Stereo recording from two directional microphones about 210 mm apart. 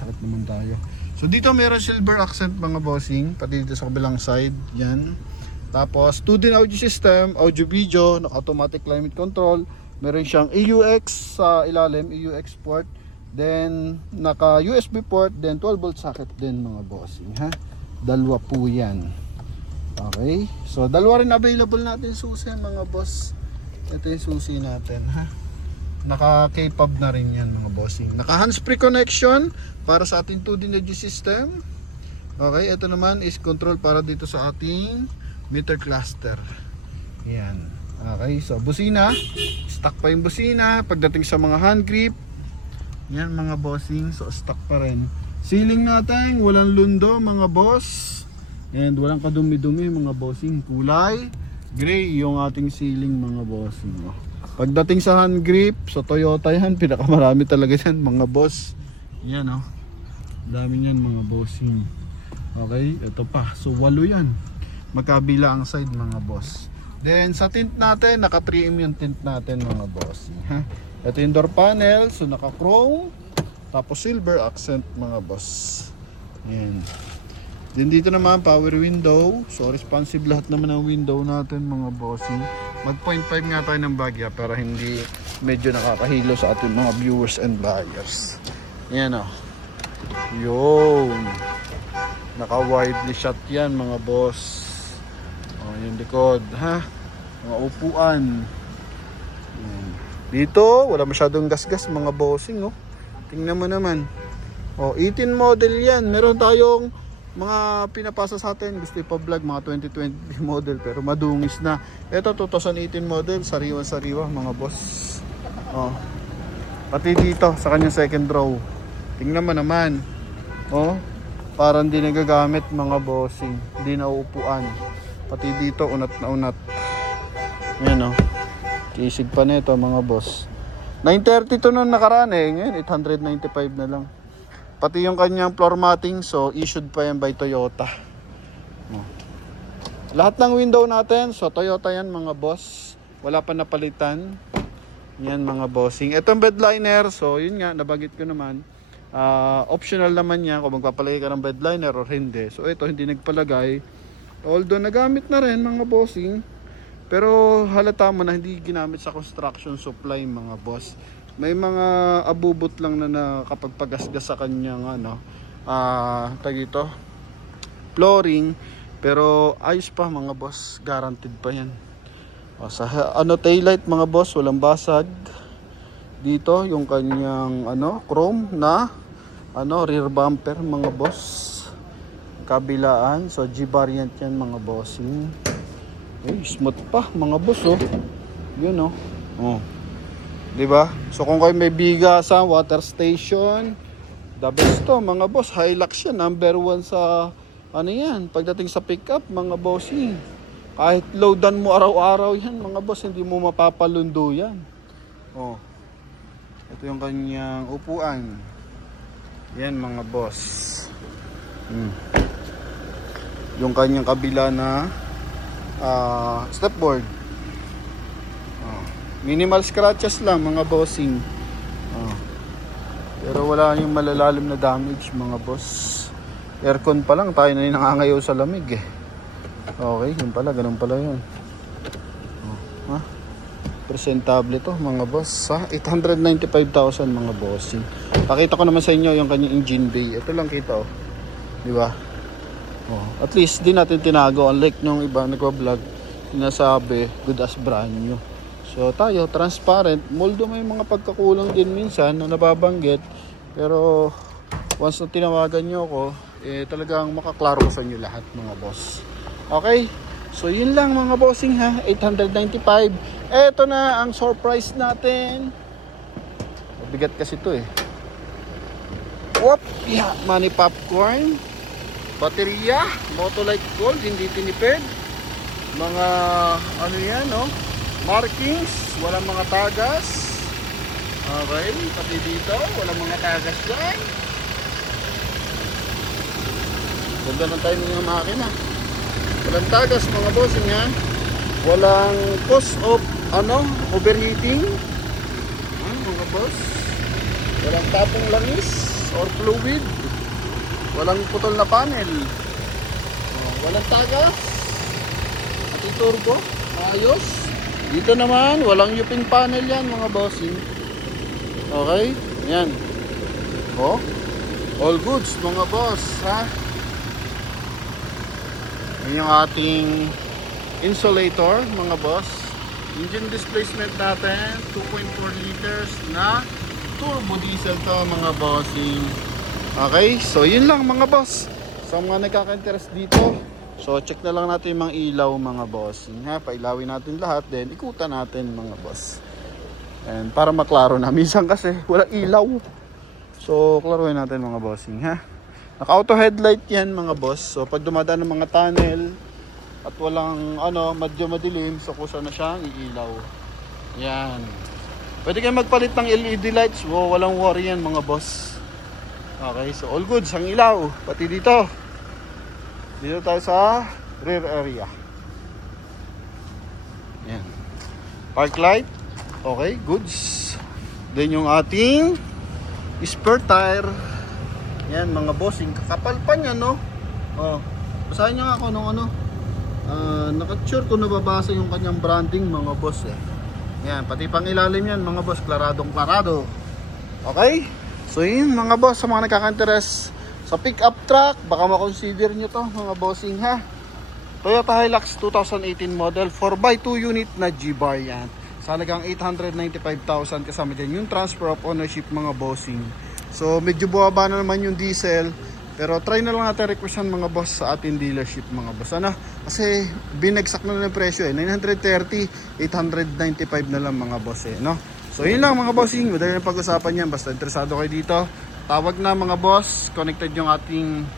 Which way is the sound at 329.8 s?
40° right (ahead or behind).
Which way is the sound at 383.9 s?
Centre (ahead or behind).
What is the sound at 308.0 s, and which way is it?
Speech, 10° left (ahead or behind).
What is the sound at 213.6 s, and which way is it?
Speech, 15° right (ahead or behind).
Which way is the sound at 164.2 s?
35° right (ahead or behind).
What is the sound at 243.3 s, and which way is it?
Speech, 35° right (ahead or behind).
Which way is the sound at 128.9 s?
40° right (ahead or behind).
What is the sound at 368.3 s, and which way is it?
Speech, centre (ahead or behind).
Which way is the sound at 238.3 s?
30° right (ahead or behind).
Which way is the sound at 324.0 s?
10° right (ahead or behind).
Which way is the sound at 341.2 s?
25° right (ahead or behind).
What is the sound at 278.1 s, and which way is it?
Speech, 10° right (ahead or behind).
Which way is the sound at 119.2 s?
10° right (ahead or behind).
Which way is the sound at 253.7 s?
50° right (ahead or behind).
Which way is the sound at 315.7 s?
20° right (ahead or behind).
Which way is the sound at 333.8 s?
30° right (ahead or behind).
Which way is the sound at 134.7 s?
15° right (ahead or behind).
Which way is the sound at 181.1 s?
10° right (ahead or behind).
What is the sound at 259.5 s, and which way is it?
Speech, 30° right (ahead or behind).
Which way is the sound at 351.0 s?
25° right (ahead or behind).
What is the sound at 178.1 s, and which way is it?
Speech, 15° right (ahead or behind).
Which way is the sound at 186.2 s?
40° right (ahead or behind).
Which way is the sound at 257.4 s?
20° right (ahead or behind).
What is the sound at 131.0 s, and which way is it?
A man's voice, 35° right (ahead or behind).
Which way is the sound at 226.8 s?
20° right (ahead or behind).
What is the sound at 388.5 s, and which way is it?
Speech, 15° right (ahead or behind).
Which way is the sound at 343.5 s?
30° right (ahead or behind).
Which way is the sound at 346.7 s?
25° right (ahead or behind).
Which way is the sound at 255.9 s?
5° right (ahead or behind).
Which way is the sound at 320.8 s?
50° right (ahead or behind).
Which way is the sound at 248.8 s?
30° right (ahead or behind).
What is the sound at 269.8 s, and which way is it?
Speech, 35° right (ahead or behind).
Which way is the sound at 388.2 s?
5° right (ahead or behind).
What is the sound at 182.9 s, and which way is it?
Speech, 35° right (ahead or behind).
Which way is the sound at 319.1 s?
20° right (ahead or behind).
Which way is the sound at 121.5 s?
Centre (ahead or behind).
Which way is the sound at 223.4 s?
Centre (ahead or behind).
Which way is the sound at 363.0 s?
10° right (ahead or behind).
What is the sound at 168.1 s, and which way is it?
Speech, 40° right (ahead or behind).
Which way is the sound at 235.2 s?
15° right (ahead or behind).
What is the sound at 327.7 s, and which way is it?
Speech, 35° right (ahead or behind).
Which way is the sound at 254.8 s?
35° right (ahead or behind).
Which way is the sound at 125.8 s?
10° right (ahead or behind).